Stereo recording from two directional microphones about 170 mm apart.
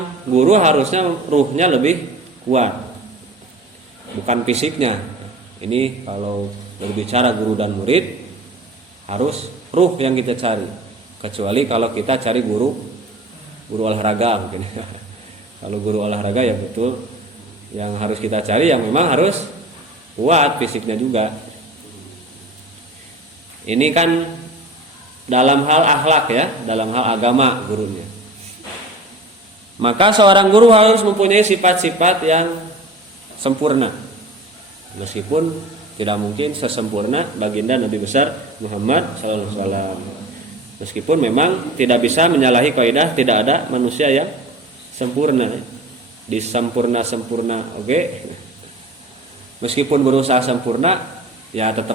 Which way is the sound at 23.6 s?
40° right (ahead or behind).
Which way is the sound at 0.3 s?
40° right (ahead or behind).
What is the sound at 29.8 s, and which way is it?
A man's voice, 30° right (ahead or behind).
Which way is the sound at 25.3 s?
40° right (ahead or behind).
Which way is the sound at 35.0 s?
40° right (ahead or behind).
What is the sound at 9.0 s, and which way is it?
A man's voice, 40° right (ahead or behind).